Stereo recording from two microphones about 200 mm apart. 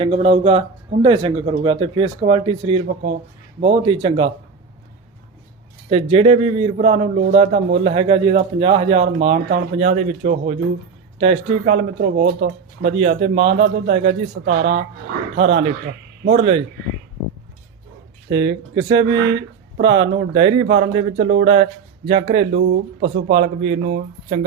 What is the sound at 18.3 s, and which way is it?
Speech, 65° right (ahead or behind).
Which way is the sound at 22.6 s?
40° right (ahead or behind).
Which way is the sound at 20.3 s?
25° right (ahead or behind).